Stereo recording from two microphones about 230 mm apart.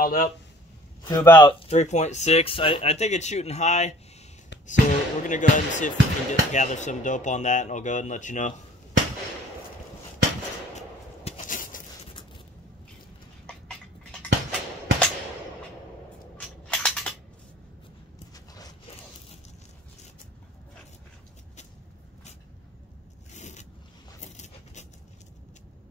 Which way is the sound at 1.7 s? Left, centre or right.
Left.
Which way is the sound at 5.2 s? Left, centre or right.
Left.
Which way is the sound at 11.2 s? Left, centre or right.
Left.